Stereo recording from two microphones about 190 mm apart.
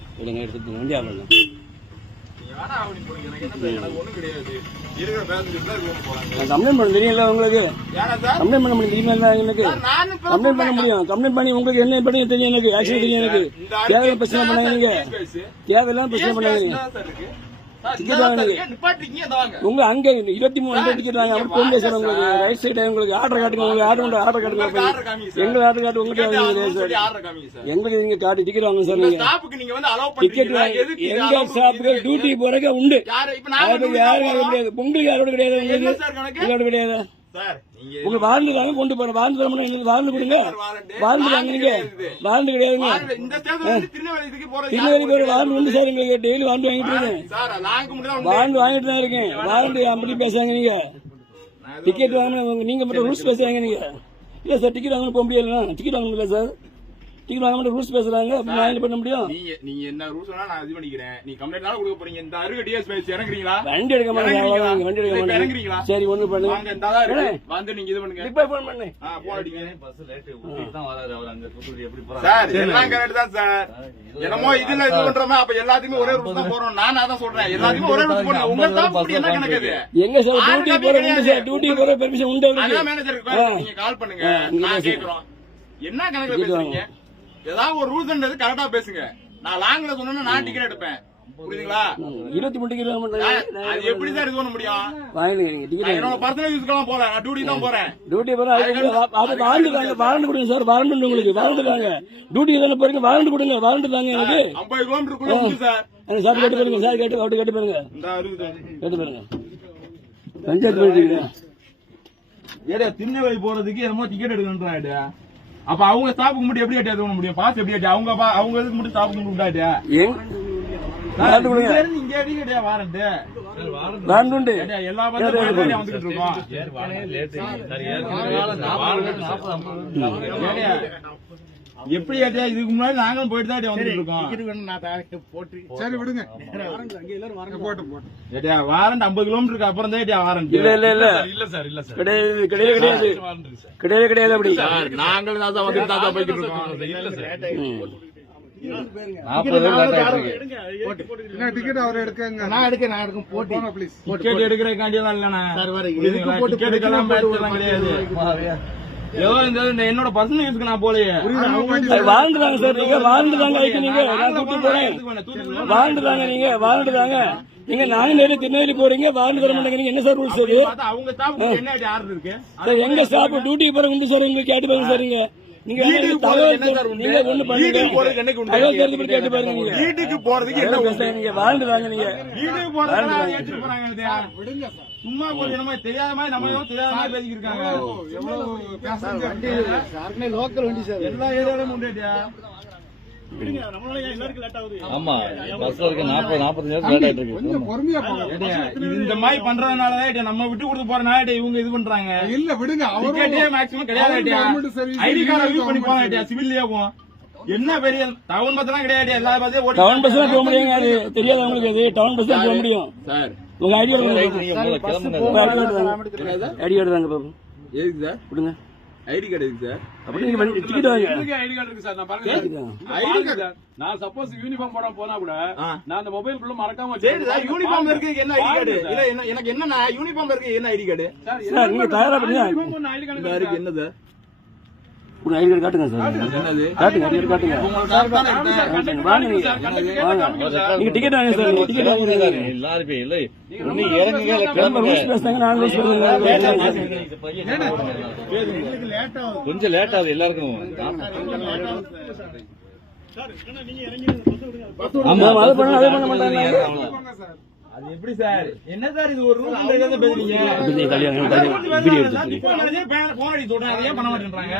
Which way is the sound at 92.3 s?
30° right (ahead or behind).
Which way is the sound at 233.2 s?
25° right (ahead or behind).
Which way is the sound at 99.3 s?
10° right (ahead or behind).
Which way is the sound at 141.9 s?
20° right (ahead or behind).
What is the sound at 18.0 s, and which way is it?
Speech, 20° right (ahead or behind).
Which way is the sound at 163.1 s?
25° right (ahead or behind).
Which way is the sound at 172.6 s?
35° right (ahead or behind).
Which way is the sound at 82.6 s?
Centre (ahead or behind).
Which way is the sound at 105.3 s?
25° right (ahead or behind).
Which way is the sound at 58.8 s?
25° right (ahead or behind).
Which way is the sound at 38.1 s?
25° right (ahead or behind).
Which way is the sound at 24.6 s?
Centre (ahead or behind).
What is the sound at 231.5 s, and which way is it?
Speech, 35° right (ahead or behind).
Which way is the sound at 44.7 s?
30° right (ahead or behind).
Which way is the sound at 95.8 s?
10° right (ahead or behind).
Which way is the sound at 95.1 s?
20° right (ahead or behind).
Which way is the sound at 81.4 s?
30° right (ahead or behind).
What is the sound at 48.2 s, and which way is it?
A man's voice, 30° right (ahead or behind).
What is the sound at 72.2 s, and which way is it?
A man's voice, centre (ahead or behind).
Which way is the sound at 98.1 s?
25° right (ahead or behind).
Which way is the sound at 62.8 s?
Centre (ahead or behind).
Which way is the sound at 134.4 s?
Centre (ahead or behind).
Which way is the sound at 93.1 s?
Centre (ahead or behind).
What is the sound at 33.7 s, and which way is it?
A man's voice, 40° right (ahead or behind).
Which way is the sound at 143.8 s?
15° right (ahead or behind).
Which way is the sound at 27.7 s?
20° right (ahead or behind).